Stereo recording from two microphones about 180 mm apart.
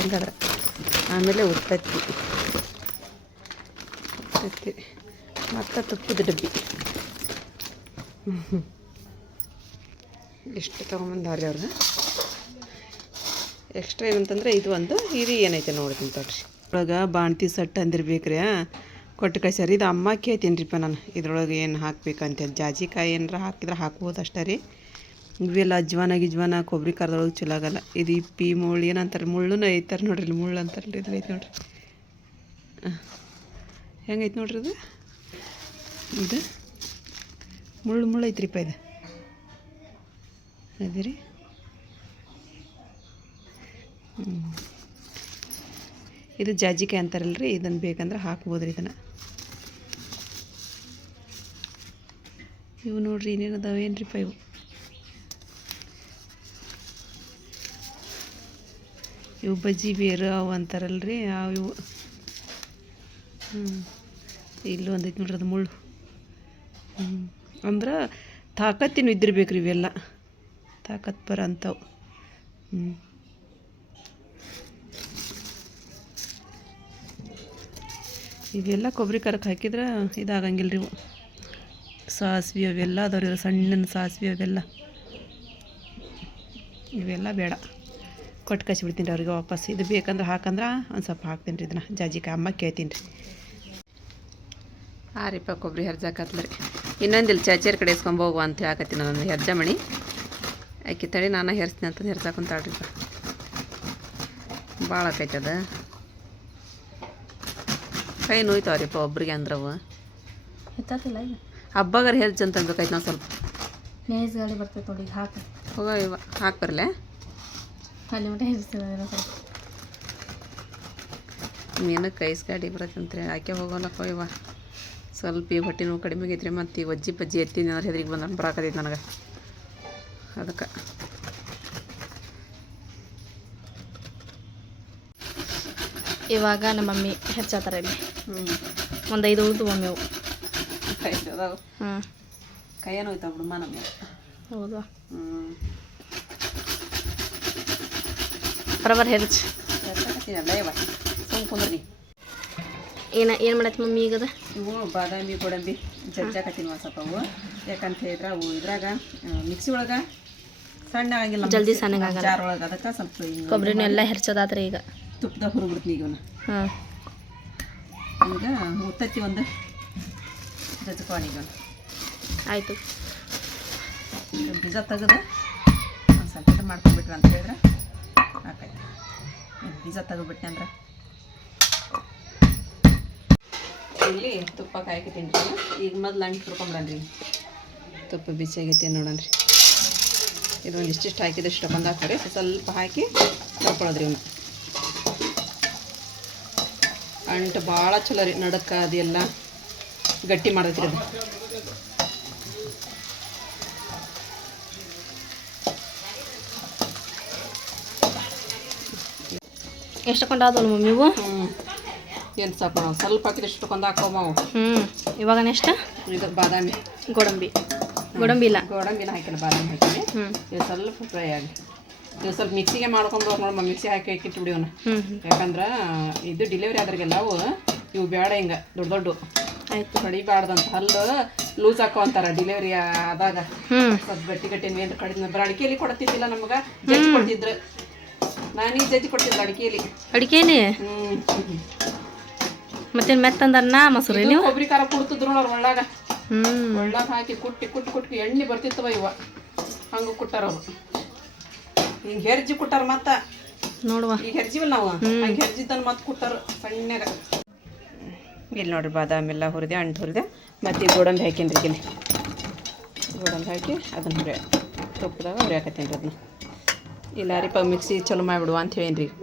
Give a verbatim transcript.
ಆಮೇಲೆ ಉತ್ತತ್ತಿ ಉತ್ತತ್ತಿ ಮತ್ತು ತುಪ್ಪದ ಡಬ್ಬಿ ಎಷ್ಟು ತೊಗೊಂಬಂದಾರ್ರಿ ಅವ್ರನ್ನ. ಎಕ್ಸ್ಟ್ರಾ ಏನಂತಂದ್ರೆ ಇದು ಒಂದು ಇದು ಏನೈತೆ ನೋಡ್ತೀನಿ ತಡ್ರಿ. ಒಳಗೆ ಬಾಣ್ತಿ ಸಟ್ ಅಂದಿರ್ಬೇಕ್ರಿ ಕೊಟ್ಟು ಕಳ್ಸ್ಯಾರ. ಇದು ಅಮ್ಮ ಕೇಳ್ತೀನಿ ರೀಪ್ಪ ನಾನು ಇದ್ರೊಳಗೆ ಏನು ಹಾಕ್ಬೇಕಂತ. ಜಾಜಿಕಾಯಿ ಏನಾರ ಹಾಕಿದ್ರೆ ಹಾಕ್ಬೋದು ಅಷ್ಟೇ ರೀ. ಇವೆಲ್ಲ ಅಜ್ವಾನ ಗಿಜ್ವಾನ ಕೊಬ್ಬರಿ ಕರ್ದೊಳಗೆ ಚಲೋ ಆಗಲ್ಲ. ಇದು ಇಪ್ಪಿ ಮುಳ್ಳು ಏನಂತಾರೆ ಮುಳ್ಳು ಐತಾರೆ ನೋಡ್ರಿ ಇಲ್ಲಿ ಮುಳ್ಳು ಅಂತಾರಲ್ಲ ಇದ್ರ ಐತೆ ನೋಡ್ರಿ. ಹೆಂಗೈತೆ ನೋಡ್ರಿ ಇದು ಇದು ಮುಳ್ಳು ಮುಳ್ಳು ಐತ್ರಿಪ್ಪ ಇದು ಅದೇ ರೀ. ಹ್ಞೂ ಇದು ಜಾಜಿಕಾಯಿ ಅಂತಾರಲ್ಲ ರೀ. ಇದನ್ನು ಬೇಕಂದ್ರೆ ಹಾಕ್ಬೋದು ರೀ ಇದನ್ನು. ಇವು ನೋಡ್ರಿ ಇನ್ನೇನದಾವೆ ಏನ್ರಿಪ್ಪ ಇವು ಇವು ಬಜ್ಜಿ ಬೇರು ಅವು ಅಂತಾರಲ್ಲ ರೀ ಅವು ಇವು. ಹ್ಞೂ ಇಲ್ಲೂ ಒಂದೈತೆ ನೋಡ್ರಿ ಅದು ಮುಳ್ಳು. ಹ್ಞೂ ಅಂದ್ರೆ ತಾಕತ್ತಿನೂ ಇದ್ದಿರ್ಬೇಕು ರೀ ಇವೆಲ್ಲ ತಾಕತ್ ಬರ ಅಂಥವು. ಹ್ಞೂ ಇವೆಲ್ಲ ಕೊಬ್ಬರಿ ಕರಕ್ಕೆ ಹಾಕಿದ್ರೆ ಇದಾಗಂಗಿಲ್ಲ ರೀ ಇವು. ಸಾಸಿವೆ ಅವೆಲ್ಲ ಅದಾವ್ರಿ ಸಣ್ಣನ ಸಾಸಿವೆ ಅವೆಲ್ಲ ಇವೆಲ್ಲ ಬೇಡ ಕೊಟ್ಟು ಕಚ್ಚಿಬಿಡ್ತೀನಿ ರೀ ಅವ್ರಿಗೆ ವಾಪಸ್. ಇದು ಬೇಕಂದ್ರೆ ಹಾಕಂದ್ರೆ ಒಂದು ಸ್ವಲ್ಪ ಹಾಕ್ತೀನಿ ರೀ ಇದನ್ನು ಜಾಜಿಕಾಯಿ ಅಮ್ಮ ಕೇಳ್ತೀನಿ ರೀ. ಹಾಂ ರೀಪ್ಪ ಕೊಬ್ಬರಿ ಹೆರ್ಜಾಕತ್ಲ ರೀ. ಇನ್ನೊಂದಿಲ್ಲ ಚಾಚೇರ್ ಕಡೆ ಇಸ್ಕೊಂಬೋಗುವ ಅಂತ ಹೇಳಕತ್ತೀನಿ ನಾನು ಹೆರ್ಜಮಣಿ ಆಕೆ ತಡಿ ನಾನು ಹೆರ್ಸ್ತೀನಿ ಅಂತಂದು ಹೆರ್ಸಾಕೊಂತಾಳ್ರಿಪ್ಪ. ಭಾಳ ಆಕೈತದ ಕೈ ನೋಯ್ತಾವ್ರಿಪ್ಪ ಒಬ್ರಿಗೆ ಅಂದ್ರೆ ಅವು ಹಬ್ಬಗಾರ ಹೆರ್ಜ್ ಅಂತ ಅನ್ಬೇಕಾಯ್ತು ನಾವು ಸ್ವಲ್ಪ ನೇಸ್ ಗಾಡಿ ಬರ್ತೈತೆ ನೋಡಿ ಹಾಕಿ ಹೋಗೋ ಇವ ಹಾಕಿ ಬರಲೇ ಅಲ್ಲಿ ಮಟ್ಟ ಹೆರ್ಸ್ತೀನಿ ಸ್ವಲ್ಪ ಮೀನಕ್ಕೆ ಕೈಸ್ ಗಾಡಿ ಬರತ್ತಂತ್ರಿ ಆಕೆ ಹೋಗೋಲ್ಲಪ್ಪ ಇವ ಸ್ವಲ್ಪ ಈ ಹೊಟ್ಟೆ ನೋವು ಕಡಿಮೆ ಆಗೈತ್ರಿ. ಮತ್ತು ಈಗ ಒಜ್ಜಿ ಪಜ್ಜಿ ಎತ್ತೀನಿ ಅಂದ್ರೆ ಹೆದ್ರಿಗೆ ಬಂದು ಬರಾಕತೈತಿ ನನಗೆ ಅದಕ್ಕೆ. ಇವಾಗ ನಮ್ಮ ಮಮ್ಮಿ ಹೆಚ್ಚಾತಾರೆ ಇಲ್ಲಿ. ಹ್ಞೂ ಒಂದು ಐದು ಉಳಿದು ಮಮ್ಮಿ ಅವು ಅದಾವು. ಹ್ಞೂ ಕೈಯೇನು ಹೋಯ್ತಾವ ಬಿಡಮ್ಮ ನಮಗೆ. ಹೌದಾ? ಹ್ಞೂ ಬರಬರ್ ಹೆರ್ಚ್ ಹೆರ್ಚಾಕತ್ತೀನಲ್ಲ ಇವ ಸುಮ್ಮ ಕುಂದ್ರಿ. ಏನು ಏನು ಮಾಡತ್ತೆ ಮಮ್ಮಿ ಈಗದ? ಇವು ಬಾದಾಮಿ ಗೋಡಂಬಿ ಜಜ್ಜಾಕತ್ತೀನಿ ಒಂದು ಸ್ವಲ್ಪ ಅವು. ಯಾಕಂತ ಹೇಳಿದ್ರೆ ಅವು ಇದ್ರಾಗ ಮಿಕ್ಸಿ ಒಳಗೆ ಸಣ್ಣ ಆಗಿಲ್ಲ ಜಲ್ದಿ ಸಣ್ಣ ಜಾರ್ ಒಳಗೆ ಅದಕ್ಕೆ ಸ್ವಲ್ಪ ಕೊಬ್ಬರಿನೂ ಎಲ್ಲ ಹೆರ್ಚೋದಾತ್ರಿ ಈಗ ತುಪ್ಪದಾಗ ಹುರಿಬಿಡ್ತೀನಿ ಈಗ. ಹಾಂ ಈಗ ಉತ್ತತ್ತಿ ಒಂದು ಜಜ್ಕೋಣ ಈಗ. ಆಯಿತು ಬೀಜ ತೆಗೆದು ಒಂದು ಸ್ವಲ್ಪ ಇದು ಮಾಡ್ಕೊಂಡ್ಬಿಟ್ರಿ ಅಂತ ಹೇಳಿದ್ರೆ ಆಕೈತಿ. ಬೀಜ ತೆಗೆದ್ಬಿಟ್ಟೆ ಅಂದ್ರೆ ಇಲ್ಲಿ ತುಪ್ಪ ಕಾಯ್ಕತ್ತೀನಿ ರೀ. ಈಗ ಮೊದ್ಲು ಹಂಗೆ ಹುರ್ಕೊಂಬಿಡನ್ರಿ. ತುಪ್ಪ ಬಿಸಿಯಾಗೈತಿ ನೋಡೋಣ ರೀ. ಇದೊಂದು ಇಷ್ಟಿಷ್ಟು ಹಾಕಿದಷ್ಟು ಬಂದು ಹಾಕ್ತಾರೆ ಸ್ವಲ್ಪ ಹಾಕಿ ಹುರ್ಕೊಳ್ಳೋದ್ರಿ ಇವನು. ಅಂಟು ಭಾಳ ಚಲೋ ರೀ ನಡಕ್ಕೆ ಅದೆಲ್ಲ ಗಟ್ಟಿ ಮಾಡೈತ್ರಿ ಅದು. ಎಷ್ಟು ಕೊಂಡಾದವು ಮಮ್ಮಿ ಇವು? ಹ್ಞೂ ಏನು ಸ್ವಲ್ಪ ನಾವು ಸ್ವಲ್ಪ ಹಾಕಿದ್ರೆ ಎಷ್ಟು ಕೊಂದು ಹಾಕೋಮವು. ಹ್ಞೂ ಇವಾಗ ನೆಕ್ಸ್ಟ್ ಇದು ಬಾದಾಮಿ ಗೋಡಂಬಿ ಗೋಡಂಬಿ ಇಲ್ಲ ಗೋಡಂಬಿನ ಹಾಕಿಲ್ಲ ಬಾದಾಮಿ ಹಾಕಿನಿ. ಹ್ಞೂ ಇದು ಸ್ವಲ್ಪ ಫ್ರೈ ಆಗಿ ಇದು ಸ್ವಲ್ಪ ಮಿಕ್ಸಿಗೆ ಮಾಡ್ಕೊಂಡು ನೋಡಮ್ಮ ಮಿಕ್ಸಿ ಹಾಕಿ ಹಾಕಿಟ್ಟು ಬಿಡಿವನ್ನ. ಹ್ಞೂ ಯಾಕಂದ್ರೆ ಇದು ಡೆಲಿವರಿ ಆದ್ರಿಗೆಲ್ಲ ಅವು ಇವು ಬೇಡ ಹಿಂಗೆ ದೊಡ್ಡ ದೊಡ್ಡ ಆಯಿತು ಕಡಿಬಾರ್ದಂತ ಹಲ್ಲು ಲೂಸ್ ಹಾಕೋ ಅಂತಾರೆ ಡೆಲಿವರಿ ಆದಾಗ. ಹ್ಞೂ ಸ್ವಲ್ಪ ಗಟ್ಟಿ ಗಟ್ಟಿ ಮೇನ್ ಕಡಿಮೆ ಬರ ಅಡಿಕೆಯಲ್ಲಿ ಕೊಡ್ತಿದ್ದಿಲ್ಲ ನಮ್ಗೆ ಜಜ್ಜಿ ಕೊಡ್ತಿದ್ರು. ನಾನೀಗ ಜಜ್ಜಿ ಕೊಡ್ತಿದ್ದೆ ಅಡಿಕೆಯಲ್ಲಿ ಅಡಿಕೆಯಲ್ಲಿ. ಹ್ಞೂ ಮತ್ತೇನು ಮೆತ್ತಂದನ್ನ ಮೊಸರು ನೀವು ಕೊಬ್ಬರಿ ಖಾರ ಕುಡ್ತಿದ್ರು ಅವ್ರು ಒಳ್ಳಾಗ. ಹ್ಞೂ ಒಳ್ಳಾಗ ಹಾಕಿ ಕುಟ್ಟಿ ಕುಟ್ಟಿ ಕುಟ್ಟಿ ಎಣ್ಣೆ ಬರ್ತಿತ್ತವ ಇವ ಹಂಗೆ ಕುಟ್ಟಾರ ಅವರು. ಹಿಂಗೆ ಹೆರ್ಜಿ ಕುಟ್ಟಾರ ಮತ್ತೆ ನೋಡುವ ಈಗ ಹೆರ್ಜಿವಲ್ಲ ನಾವು ಹಂಗೆ ಹೆರ್ಜಿದ್ದನ್ನು ಮತ್ತೆ ಕುಟ್ಟಾರ ಸಣ್ಣಗ. ಇಲ್ಲಿ ನೋಡ್ರಿ ಬಾದಾಮಿ ಎಲ್ಲ ಹುರಿದೆ ಅಂಟು ಹುರಿದೆ ಮತ್ತು ಗೋಡಂಬಿ ಹಾಕೀನಿ ರೀ. ಇಲ್ಲಿ ಗೋಡಂಬಿ ಹಾಕಿ ಅದನ್ನು ಹುರಿ ತುಪ್ಪದಾಗ ಹುರಿ ಹಾಕತ್ತೀನಿ ರೀ. ಅದನ್ನ ಇಲ್ಲ ರೀಪ ಮಿಕ್ಸಿ ಚಲೋ ಮಾಡಿಬಿಡುವ ಅಂತ ಹೇಳೀನಿ ರೀ.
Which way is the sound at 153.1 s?
Centre (ahead or behind).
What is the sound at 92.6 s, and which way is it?
Speech, 10° right (ahead or behind).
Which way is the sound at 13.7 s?
5° left (ahead or behind).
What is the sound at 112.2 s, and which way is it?
Speech, 15° left (ahead or behind).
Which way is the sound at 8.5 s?
5° left (ahead or behind).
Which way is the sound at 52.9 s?
Centre (ahead or behind).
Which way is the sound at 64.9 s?
Centre (ahead or behind).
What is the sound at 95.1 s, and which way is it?
Speech, centre (ahead or behind).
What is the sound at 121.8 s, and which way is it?
Speech, 25° left (ahead or behind).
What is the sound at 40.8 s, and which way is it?
Speech, centre (ahead or behind).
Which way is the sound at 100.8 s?
5° left (ahead or behind).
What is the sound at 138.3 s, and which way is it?
Speech, centre (ahead or behind).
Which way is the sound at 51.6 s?
15° left (ahead or behind).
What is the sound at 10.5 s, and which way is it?
A woman's voice, centre (ahead or behind).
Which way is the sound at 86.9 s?
5° right (ahead or behind).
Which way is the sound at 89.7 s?
Centre (ahead or behind).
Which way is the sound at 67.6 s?
5° right (ahead or behind).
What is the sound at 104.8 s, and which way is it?
Speech, 15° left (ahead or behind).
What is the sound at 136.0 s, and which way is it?
Speech, 5° right (ahead or behind).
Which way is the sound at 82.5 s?
Centre (ahead or behind).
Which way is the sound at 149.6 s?
15° left (ahead or behind).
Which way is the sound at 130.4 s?
15° left (ahead or behind).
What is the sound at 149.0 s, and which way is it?
Speech, centre (ahead or behind).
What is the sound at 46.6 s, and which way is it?
Speech, 5° left (ahead or behind).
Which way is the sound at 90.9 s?
10° right (ahead or behind).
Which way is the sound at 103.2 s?
10° right (ahead or behind).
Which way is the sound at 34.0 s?
Centre (ahead or behind).